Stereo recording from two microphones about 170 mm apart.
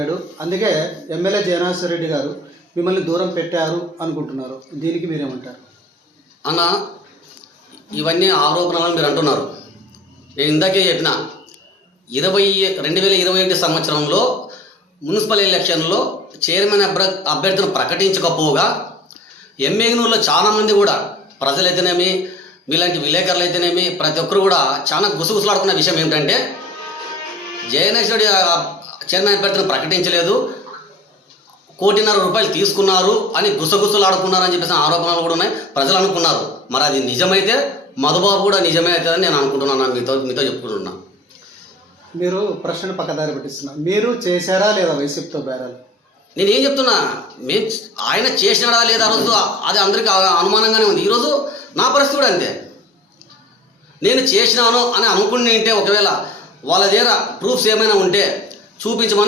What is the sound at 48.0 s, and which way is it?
A man's voice, 5° left (ahead or behind).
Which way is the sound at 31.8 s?
10° left (ahead or behind).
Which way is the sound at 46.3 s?
5° left (ahead or behind).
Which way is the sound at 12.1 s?
10° left (ahead or behind).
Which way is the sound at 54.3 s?
10° left (ahead or behind).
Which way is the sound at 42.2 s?
20° right (ahead or behind).